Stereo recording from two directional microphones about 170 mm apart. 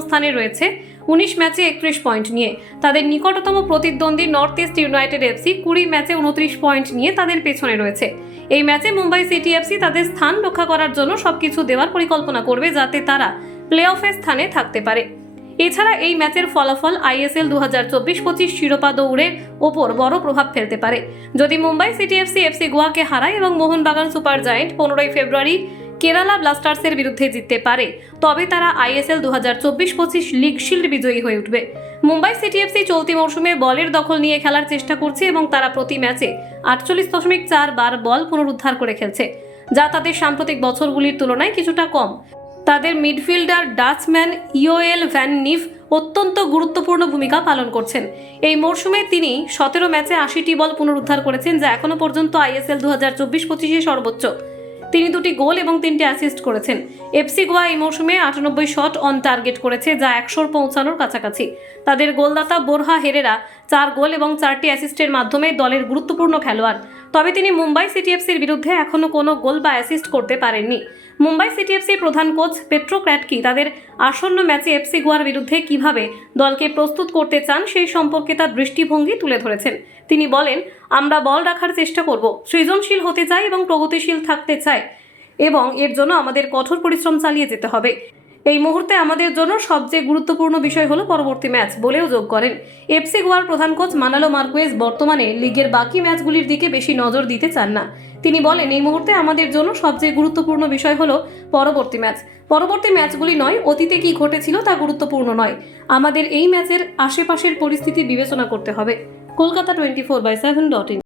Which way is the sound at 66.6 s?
5° left (ahead or behind).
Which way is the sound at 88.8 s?
15° left (ahead or behind).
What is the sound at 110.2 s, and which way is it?
Speech, 35° left (ahead or behind).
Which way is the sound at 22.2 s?
Centre (ahead or behind).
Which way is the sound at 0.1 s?
5° right (ahead or behind).